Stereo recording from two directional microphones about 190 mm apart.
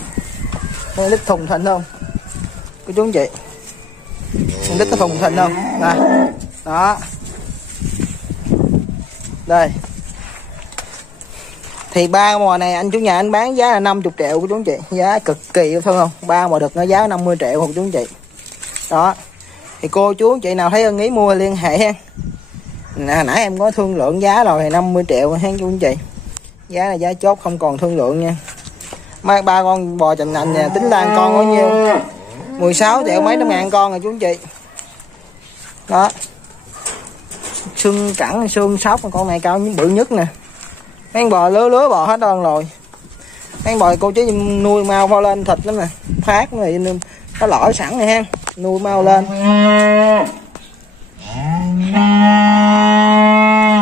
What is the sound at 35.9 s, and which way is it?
Speech, centre (ahead or behind).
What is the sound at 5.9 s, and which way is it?
Dog, 60° right (ahead or behind).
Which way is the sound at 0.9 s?
20° left (ahead or behind).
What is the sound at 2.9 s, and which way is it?
Speech, 5° left (ahead or behind).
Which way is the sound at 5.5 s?
60° right (ahead or behind).